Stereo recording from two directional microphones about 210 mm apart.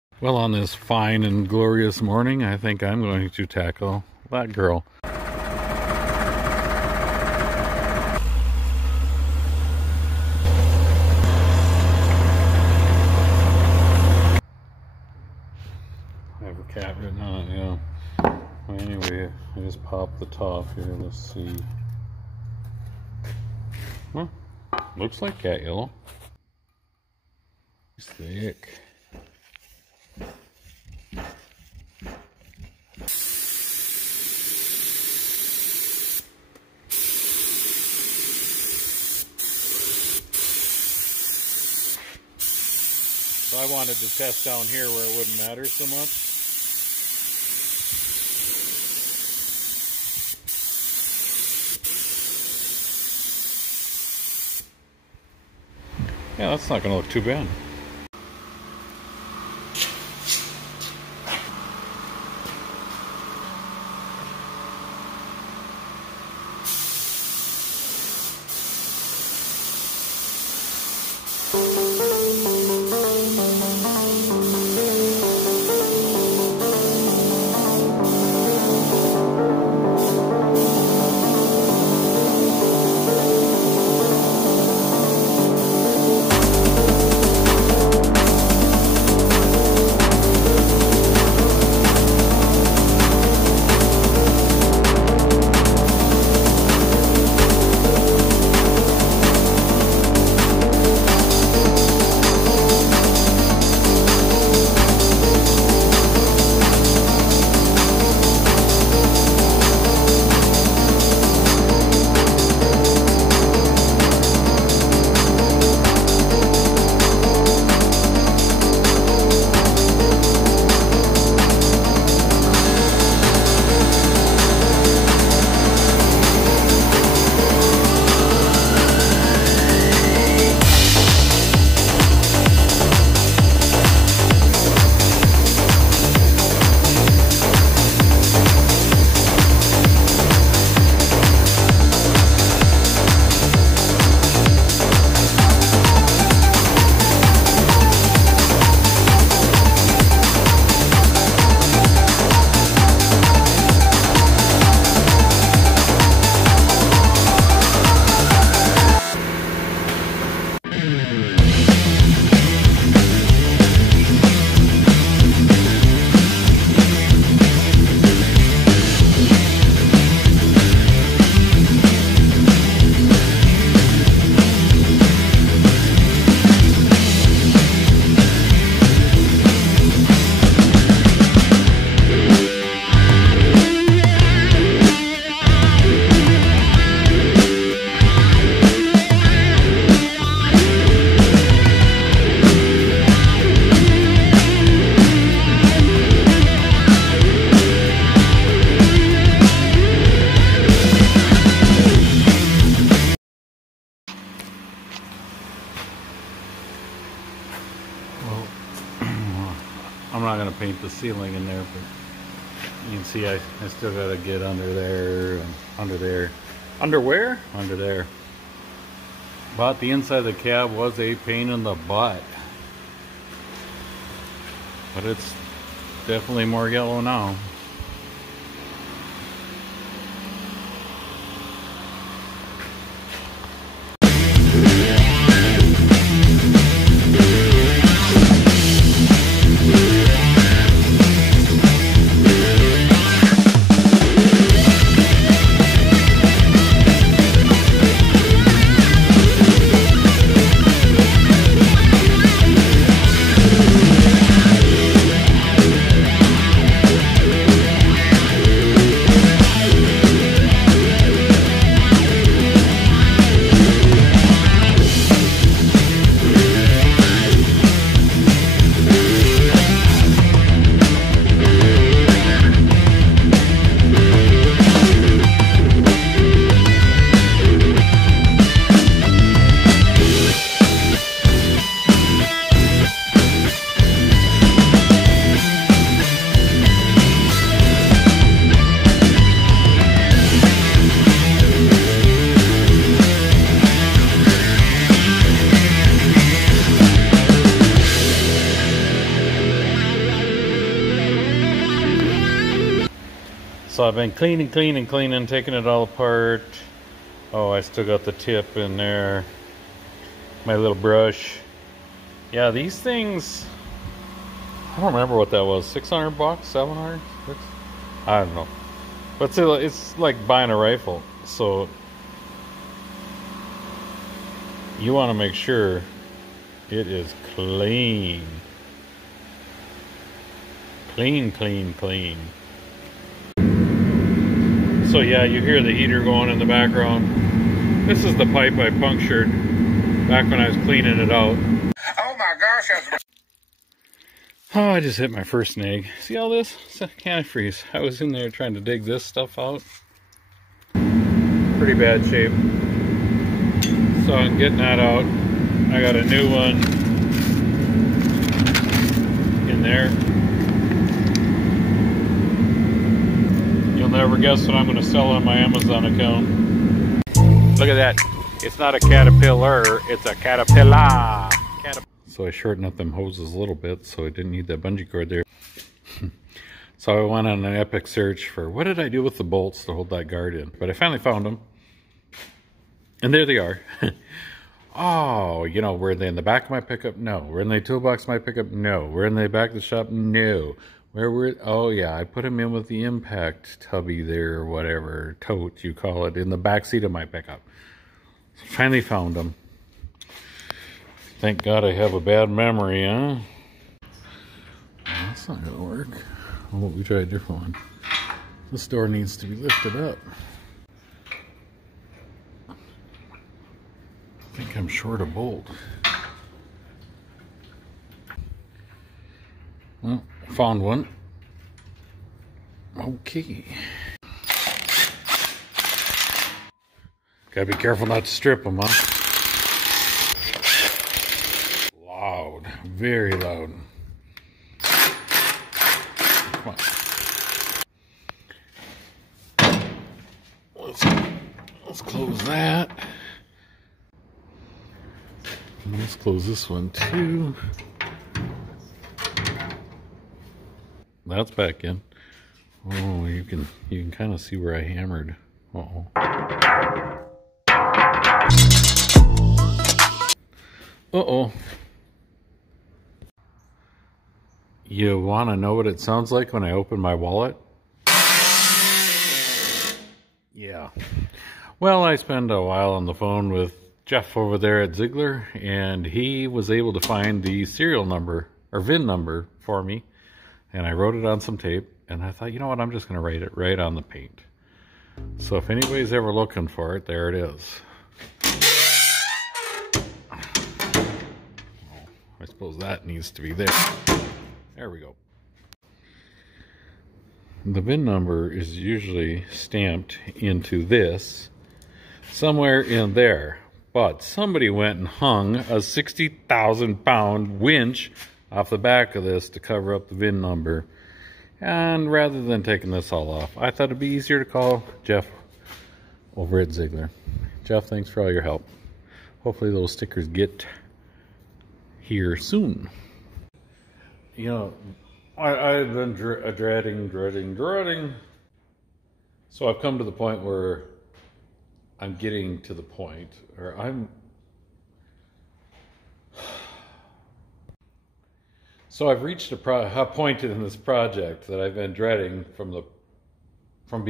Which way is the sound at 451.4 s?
5° right (ahead or behind).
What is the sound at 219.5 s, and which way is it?
Speech, 10° right (ahead or behind).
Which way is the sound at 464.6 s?
10° right (ahead or behind).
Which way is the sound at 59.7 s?
20° right (ahead or behind).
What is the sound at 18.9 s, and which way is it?
Speech, 10° right (ahead or behind).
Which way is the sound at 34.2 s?
Centre (ahead or behind).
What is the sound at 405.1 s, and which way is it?
Speech, 20° right (ahead or behind).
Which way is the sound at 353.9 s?
5° right (ahead or behind).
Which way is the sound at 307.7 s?
5° right (ahead or behind).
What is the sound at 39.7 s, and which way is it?
Spray, centre (ahead or behind).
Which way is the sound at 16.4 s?
Centre (ahead or behind).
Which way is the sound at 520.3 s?
10° right (ahead or behind).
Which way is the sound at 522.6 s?
Centre (ahead or behind).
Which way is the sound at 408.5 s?
20° right (ahead or behind).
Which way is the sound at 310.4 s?
5° right (ahead or behind).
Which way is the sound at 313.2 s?
15° left (ahead or behind).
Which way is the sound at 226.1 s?
5° right (ahead or behind).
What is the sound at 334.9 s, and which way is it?
Speech, 5° right (ahead or behind).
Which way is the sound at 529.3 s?
5° left (ahead or behind).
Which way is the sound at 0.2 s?
Centre (ahead or behind).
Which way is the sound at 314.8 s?
10° right (ahead or behind).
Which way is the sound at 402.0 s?
5° left (ahead or behind).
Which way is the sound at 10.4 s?
5° right (ahead or behind).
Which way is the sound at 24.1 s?
10° right (ahead or behind).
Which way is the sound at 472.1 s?
10° right (ahead or behind).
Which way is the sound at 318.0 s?
5° right (ahead or behind).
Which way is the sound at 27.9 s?
5° left (ahead or behind).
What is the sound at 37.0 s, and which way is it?
Steam, centre (ahead or behind).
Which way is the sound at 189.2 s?
Centre (ahead or behind).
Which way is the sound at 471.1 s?
10° right (ahead or behind).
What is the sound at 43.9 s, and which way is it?
Speech, 25° left (ahead or behind).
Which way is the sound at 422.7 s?
Centre (ahead or behind).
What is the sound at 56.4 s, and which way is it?
Speech, centre (ahead or behind).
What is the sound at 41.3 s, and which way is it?
Spray, 15° left (ahead or behind).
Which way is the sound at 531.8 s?
10° left (ahead or behind).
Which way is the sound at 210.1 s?
Centre (ahead or behind).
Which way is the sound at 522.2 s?
20° right (ahead or behind).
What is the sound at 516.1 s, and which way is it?
Speech, 20° right (ahead or behind).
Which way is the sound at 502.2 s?
5° right (ahead or behind).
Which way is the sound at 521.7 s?
5° right (ahead or behind).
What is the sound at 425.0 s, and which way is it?
Mechanisms, 20° right (ahead or behind).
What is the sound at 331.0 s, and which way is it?
Speech, 5° right (ahead or behind).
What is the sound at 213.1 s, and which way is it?
Speech, 5° right (ahead or behind).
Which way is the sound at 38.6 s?
10° left (ahead or behind).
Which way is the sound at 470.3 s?
15° right (ahead or behind).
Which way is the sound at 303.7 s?
5° right (ahead or behind).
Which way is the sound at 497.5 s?
5° right (ahead or behind).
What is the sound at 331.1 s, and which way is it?
Speech, 5° right (ahead or behind).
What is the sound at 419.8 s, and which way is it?
Speech, 5° right (ahead or behind).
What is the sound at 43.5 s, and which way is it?
Speech, centre (ahead or behind).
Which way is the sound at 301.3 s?
Centre (ahead or behind).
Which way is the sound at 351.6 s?
15° right (ahead or behind).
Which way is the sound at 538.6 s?
5° left (ahead or behind).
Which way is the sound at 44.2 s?
Centre (ahead or behind).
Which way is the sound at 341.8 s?
10° left (ahead or behind).